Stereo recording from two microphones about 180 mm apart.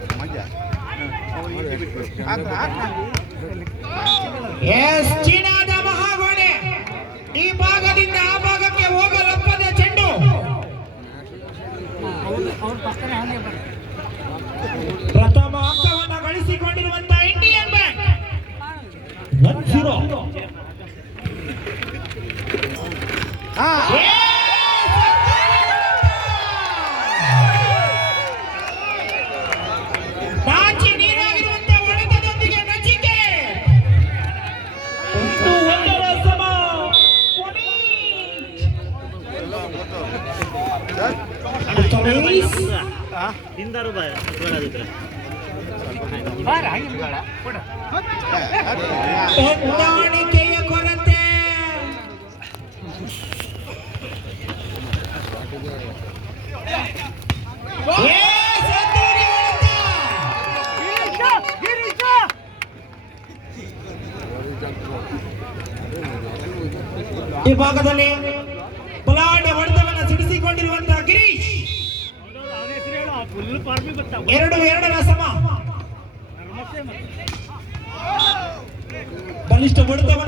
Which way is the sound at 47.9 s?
25° left (ahead or behind).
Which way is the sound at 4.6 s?
20° right (ahead or behind).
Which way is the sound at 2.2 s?
25° left (ahead or behind).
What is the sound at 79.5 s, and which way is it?
A man's voice, 25° right (ahead or behind).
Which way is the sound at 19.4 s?
25° right (ahead or behind).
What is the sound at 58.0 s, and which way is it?
Crowd, 30° right (ahead or behind).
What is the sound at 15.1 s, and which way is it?
Music, 25° right (ahead or behind).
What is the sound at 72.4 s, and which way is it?
Boat, 30° left (ahead or behind).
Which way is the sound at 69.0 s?
20° right (ahead or behind).